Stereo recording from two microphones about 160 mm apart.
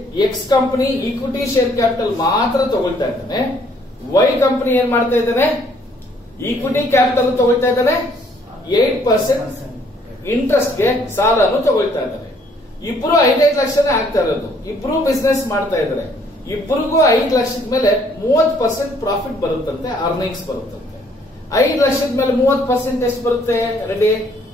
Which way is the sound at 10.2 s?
15° left (ahead or behind).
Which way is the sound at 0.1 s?
25° left (ahead or behind).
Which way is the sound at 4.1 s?
15° left (ahead or behind).